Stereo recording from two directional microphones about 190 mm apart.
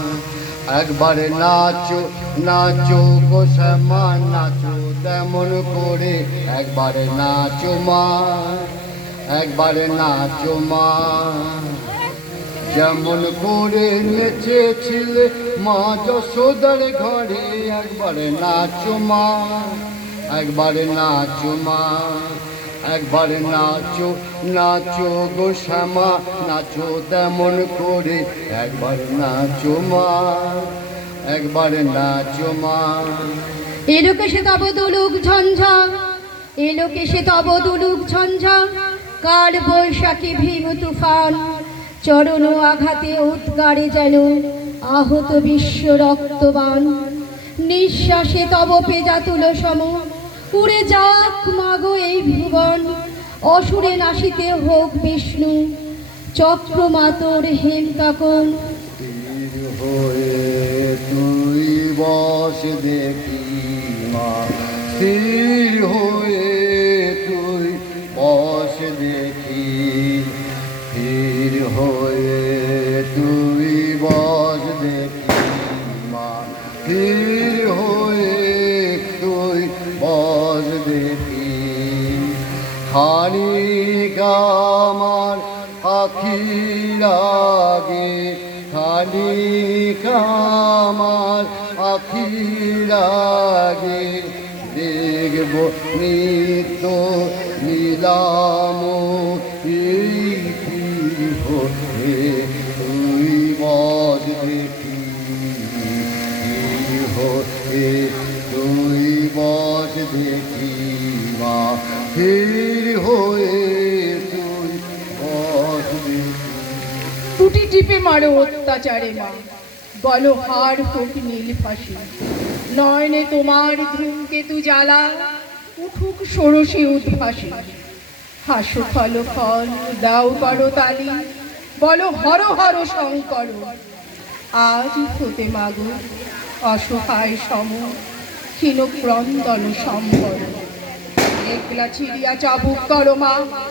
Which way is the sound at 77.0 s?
20° left (ahead or behind).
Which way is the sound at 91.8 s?
25° left (ahead or behind).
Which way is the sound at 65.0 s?
25° left (ahead or behind).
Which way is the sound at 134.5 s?
25° left (ahead or behind).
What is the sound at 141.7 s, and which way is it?
Speech, 25° left (ahead or behind).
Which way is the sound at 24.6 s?
30° left (ahead or behind).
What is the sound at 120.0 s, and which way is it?
Speech, 25° left (ahead or behind).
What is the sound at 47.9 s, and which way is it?
Music, 25° left (ahead or behind).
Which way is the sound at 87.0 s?
25° left (ahead or behind).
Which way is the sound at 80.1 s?
25° left (ahead or behind).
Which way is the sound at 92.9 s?
25° left (ahead or behind).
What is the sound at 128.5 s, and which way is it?
Speech, 30° left (ahead or behind).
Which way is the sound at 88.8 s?
30° left (ahead or behind).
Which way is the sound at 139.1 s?
25° left (ahead or behind).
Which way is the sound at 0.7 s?
20° left (ahead or behind).